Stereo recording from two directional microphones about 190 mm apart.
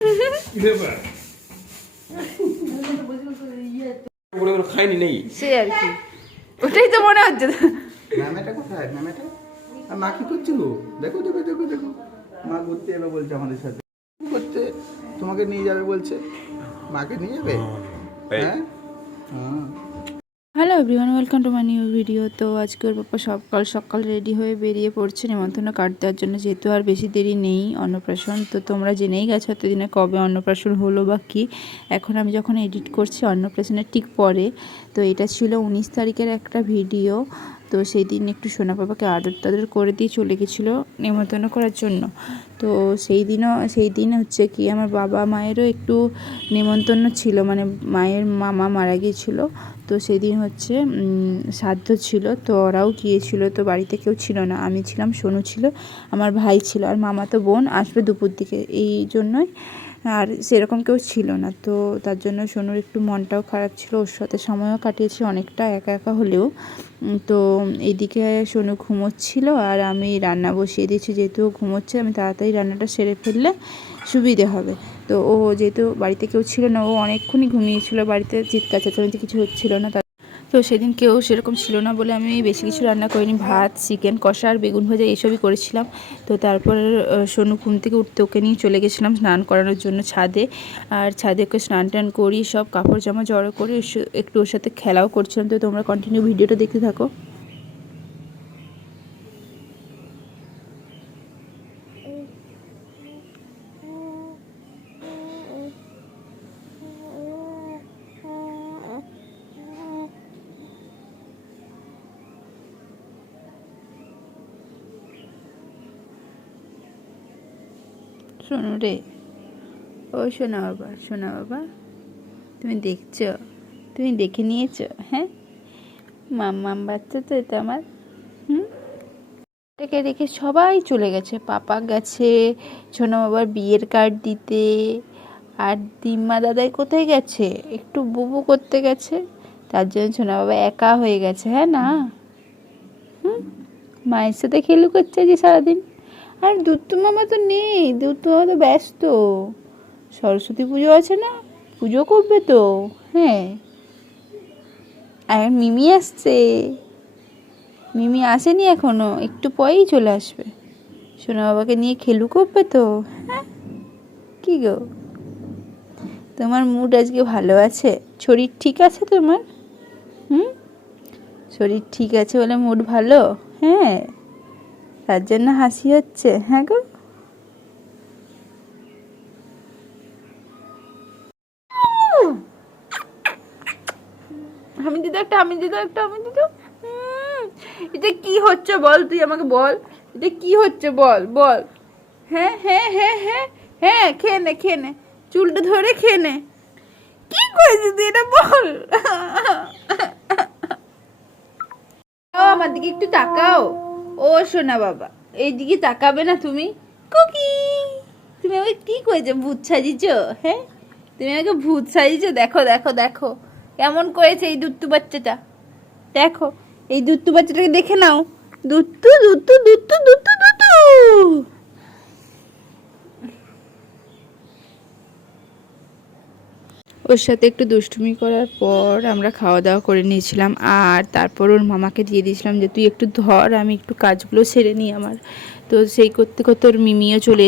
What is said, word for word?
খাইনি নেই সে আর কি, ওটাই তো মনে হচ্ছে। ম্যামেটা কোথায়? ম্যামেটা মা কি করছে গো? দেখো দেখো দেখো দেখো, মা ঘুরতে যাবে বলছে আমাদের সাথে, করতে তোমাকে নিয়ে যাবে বলছে, মাকে নিয়ে যাবে। হ্যাঁ হ্যাঁ। Hello everyone, welcome to my new video. তো আজকে ওর পাপা সকাল সকাল রেডি হয়ে বেরিয়ে পড়ছে নেমন্তন্ন কার্ড দেওয়ার জন্য, যেহেতু আর বেশি দেরি নেই অন্নপ্রাশন। তো তোমরা জেনেই গেছো এতদিনে কবে অন্নপ্রাশন হলো বা কী। এখন আমি যখন এডিট করছি অন্নপ্রাশনের ঠিক পরে, তো এটা ছিল উনিশ তারিখের একটা ভিডিও। তো সেই দিন একটু সোনা পাপাকে আদর টাদর করে দিয়ে চলে গেছিলো নেমন্তন্ন করার জন্য। তো সেই দিনও সেই দিন হচ্ছে কি আমার বাবা মায়েরও একটু নেমন্তন্ন ছিল, মানে মায়ের মামা মারা গিয়েছিলো। তো সেদিন হচ্ছে শ্রাদ্ধ ছিল, তো ওরাও গিয়েছিলো। তো বাড়িতে কেউ ছিল না, আমি ছিলাম, সোনু ছিল, আমার ভাই ছিল, আর মামা তো বোন আসবে দুপুর দিকে, এই জন্যই আর সেরকম কেউ ছিল না। তো তার জন্য সোনুর একটু মনটাও খারাপ ছিল, ওর সাথে সময়ও কাটিয়েছি অনেকটা একা একা হলেও। তো এইদিকে সোনু ঘুমোচ্ছিল আর আমি রান্না বসিয়ে দিয়েছি, যেহেতু ঘুমোচ্ছে আমি তাড়াতাড়ি রান্নাটা সেরে ফেললে সুবিধে হবে। তো ও যেহেতু বাড়িতে কেউ ছিল না, ও অনেকক্ষণই ঘুমিয়েছিল, বাড়িতে চিৎকার চেঁচামেচি কিছু হচ্ছিল না। তো সেদিন কেউ সেরকম ছিল না বলে আমি বেশি কিছু রান্না করিনি, ভাত, চিকেন কষা আর বেগুন ভাজা এইসবই করেছিলাম। তো তারপর সোনু ঘুম থেকে উঠতে ওকে নিয়ে চলে গেছিলাম স্নান করানোর জন্য ছাদে। আর ছাদে ওকে স্নান টান করি, সব কাপড় জামা জড়ো করে একটু ওর সাথে খেলাও করছিলাম। তো তোমরা কন্টিনিউ ভিডিওটা দেখতে থাকো। শোনো রে, ও শোনা বাবা, শোনা বাবা, তুমি দেখছো, তুমি দেখে নিয়েছো? হ্যাঁ মাম্মাম বাচ্চা তো এটা আমার। হুম এটাকে রেখে সবাই চলে গেছে, পাপা গেছে শোনা বাবার বিয়ের কার্ড দিতে, আর দিম্মা দাদাই কোথায় গেছে? একটু বুবু করতে গেছে, তার জন্য শোনা বাবা একা হয়ে গেছে। হ্যাঁ না, হুম মায়ের সাথে খেলু করছে যে সারাদিন। আর দুত্তু মামা তো নেই, দুত্তু মামা তো ব্যস্ত, সরস্বতী পুজো আছে না, পুজো করবে তো। হ্যাঁ আর মিমি আসছে, মিমি আসেনি এখনো, একটু পরেই চলে আসবে, সোনা বাবাকে নিয়ে খেলু করবে তো। হ্যাঁ কি গো, তোমার মুড আজকে ভালো আছে? শরীর ঠিক আছে তোমার? হুম শরীর ঠিক আছে বলে মুড ভালো? হ্যাঁ তার জন্য হাসি হচ্ছে। হ্যাঁ গো আমি দিদা একটা, আমি দিদা একটা, আমি দিদা। এটা কি হচ্ছে বল, তুই আমাকে বল, এটা কি হচ্ছে বল বল। হ্যাঁ হ্যাঁ হ্যাঁ হ্যাঁ হ্যাঁ খেয়ে নে, খেয়ে নে, চুলটা ধরে খেয়ে নে। কি করেছিস তুই এটা বল। আমার দিকে একটু তাকাও। ও শোনা বাবা, এইদিকে তাকাবে না তুমি? কুকি তুমি আমাকে কি করেছো, ভূত সাজিছ? হ্যাঁ তুমি আমাকে ভূত সাজিছ। দেখো দেখো দেখো কেমন করেছে এই দুত্তু বাচ্চাটা, দেখো এই দুত্তু বাচ্চাটাকে দেখে নাও। দুত্তু দুত্তু দুত্তু দুত্তু দুত্তু। ওর সাথে একটু দুষ্টুমি করার পর আমরা খাওয়া দাওয়া করে নিয়েছিলাম, আর তারপর ওর মামাকে দিয়ে দিয়েছিলাম যে তুই একটু ধর, আমি একটু কাজগুলো সেরে নিই আমার। তো সেই করতে করতে ওর মিমিও চলে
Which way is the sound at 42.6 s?
25° left (ahead or behind).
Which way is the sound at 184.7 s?
10° right (ahead or behind).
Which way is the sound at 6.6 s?
Centre (ahead or behind).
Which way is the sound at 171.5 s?
Centre (ahead or behind).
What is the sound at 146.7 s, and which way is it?
A woman's voice, 45° right (ahead or behind).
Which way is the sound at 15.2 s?
25° right (ahead or behind).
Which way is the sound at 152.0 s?
10° right (ahead or behind).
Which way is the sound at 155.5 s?
Centre (ahead or behind).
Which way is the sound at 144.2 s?
Centre (ahead or behind).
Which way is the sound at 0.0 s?
Centre (ahead or behind).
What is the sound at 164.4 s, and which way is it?
A woman's voice, centre (ahead or behind).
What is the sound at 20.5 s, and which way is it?
Speech, 30° left (ahead or behind).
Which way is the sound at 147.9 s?
40° right (ahead or behind).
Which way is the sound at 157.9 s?
Centre (ahead or behind).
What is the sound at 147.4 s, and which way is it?
A woman's voice, 15° right (ahead or behind).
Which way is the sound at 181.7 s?
10° right (ahead or behind).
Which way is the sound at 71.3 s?
15° left (ahead or behind).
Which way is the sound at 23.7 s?
25° left (ahead or behind).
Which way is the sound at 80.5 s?
40° left (ahead or behind).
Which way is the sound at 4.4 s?
30° right (ahead or behind).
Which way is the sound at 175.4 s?
5° left (ahead or behind).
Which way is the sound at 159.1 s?
5° right (ahead or behind).